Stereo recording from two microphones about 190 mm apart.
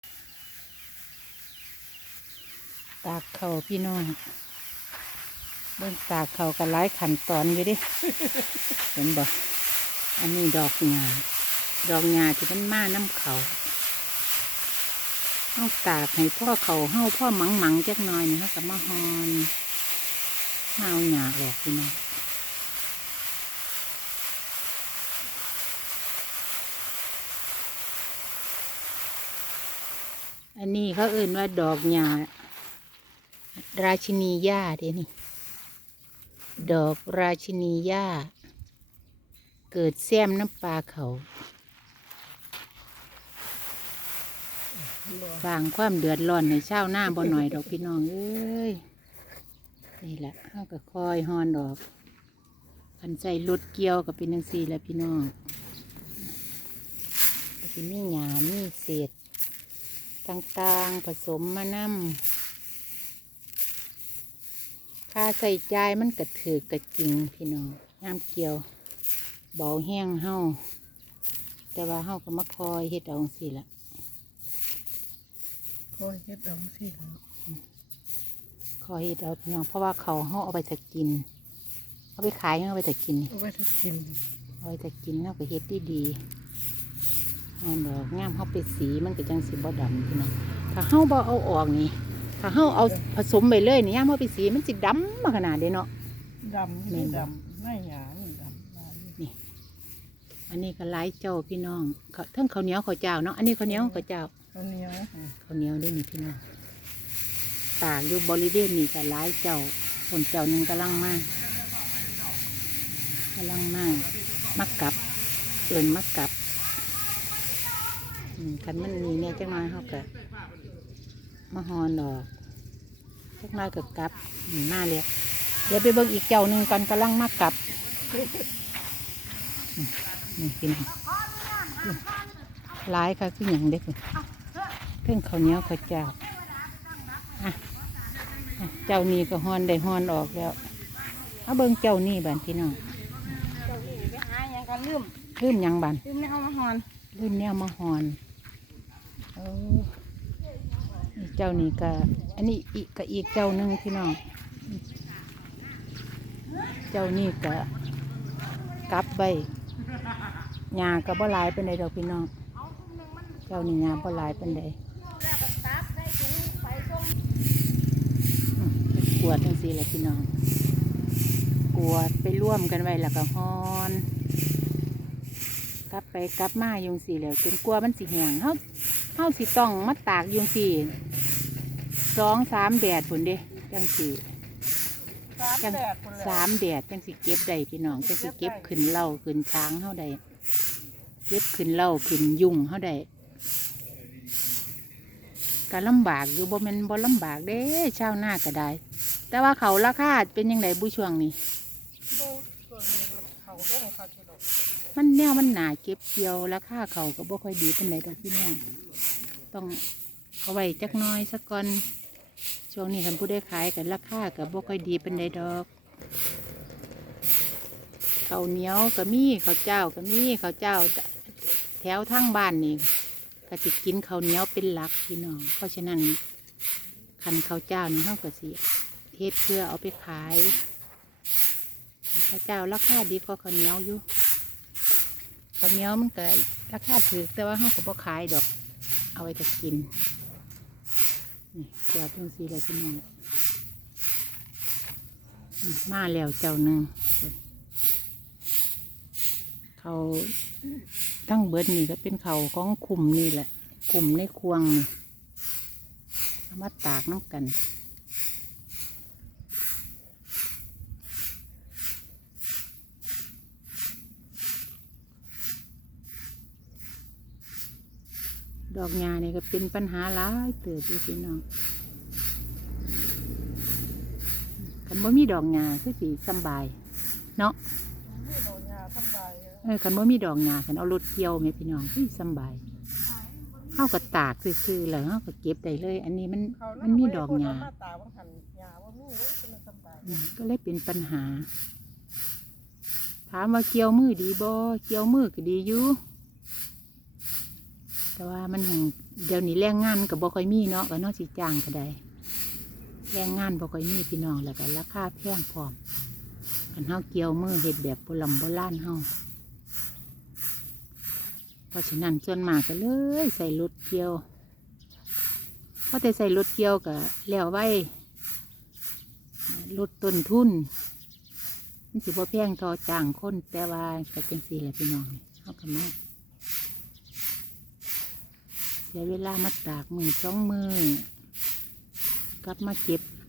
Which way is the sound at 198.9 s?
20° right (ahead or behind).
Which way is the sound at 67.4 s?
25° left (ahead or behind).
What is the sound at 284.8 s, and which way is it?
Speech, 5° right (ahead or behind).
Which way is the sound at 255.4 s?
20° left (ahead or behind).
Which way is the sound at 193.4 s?
20° right (ahead or behind).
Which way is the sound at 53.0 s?
Centre (ahead or behind).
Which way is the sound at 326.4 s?
Centre (ahead or behind).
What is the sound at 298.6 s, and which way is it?
Speech, 20° left (ahead or behind).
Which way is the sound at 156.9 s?
15° left (ahead or behind).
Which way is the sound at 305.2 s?
20° left (ahead or behind).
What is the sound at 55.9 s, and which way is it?
Snake, 60° left (ahead or behind).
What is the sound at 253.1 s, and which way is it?
Speech, 45° right (ahead or behind).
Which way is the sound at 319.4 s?
15° left (ahead or behind).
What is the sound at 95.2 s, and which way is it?
Speech, 15° right (ahead or behind).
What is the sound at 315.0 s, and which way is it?
Snake, 10° left (ahead or behind).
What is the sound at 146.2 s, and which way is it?
Speech, 55° left (ahead or behind).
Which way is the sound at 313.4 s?
5° right (ahead or behind).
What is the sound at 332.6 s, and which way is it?
Speech, 5° left (ahead or behind).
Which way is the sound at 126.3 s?
5° right (ahead or behind).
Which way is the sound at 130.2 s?
50° left (ahead or behind).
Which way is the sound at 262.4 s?
Centre (ahead or behind).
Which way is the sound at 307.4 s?
15° left (ahead or behind).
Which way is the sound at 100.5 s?
5° right (ahead or behind).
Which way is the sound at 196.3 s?
25° right (ahead or behind).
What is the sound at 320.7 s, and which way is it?
Bird, 15° left (ahead or behind).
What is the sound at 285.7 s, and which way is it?
Speech, centre (ahead or behind).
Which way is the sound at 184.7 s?
Centre (ahead or behind).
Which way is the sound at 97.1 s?
40° left (ahead or behind).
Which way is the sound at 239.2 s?
5° right (ahead or behind).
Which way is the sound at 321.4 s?
15° left (ahead or behind).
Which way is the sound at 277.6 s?
15° left (ahead or behind).